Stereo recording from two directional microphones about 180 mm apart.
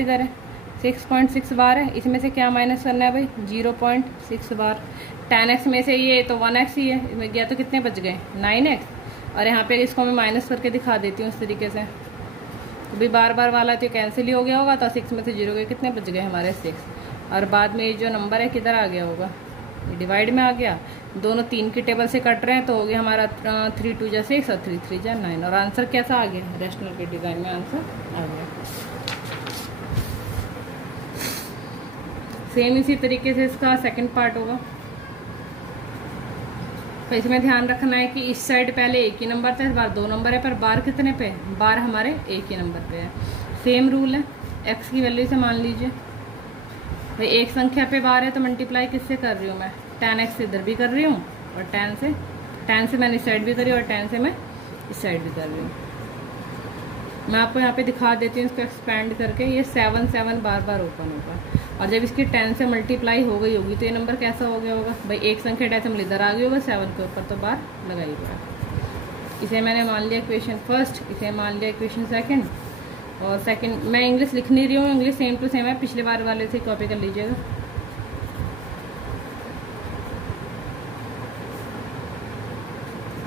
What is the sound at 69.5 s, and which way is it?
A woman's voice, 65° right (ahead or behind).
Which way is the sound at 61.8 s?
65° right (ahead or behind).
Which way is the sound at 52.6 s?
65° right (ahead or behind).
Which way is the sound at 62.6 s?
65° right (ahead or behind).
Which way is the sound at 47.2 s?
70° right (ahead or behind).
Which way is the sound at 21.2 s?
60° right (ahead or behind).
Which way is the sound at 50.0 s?
65° right (ahead or behind).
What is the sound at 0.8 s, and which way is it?
A woman's voice, 55° right (ahead or behind).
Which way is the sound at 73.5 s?
65° right (ahead or behind).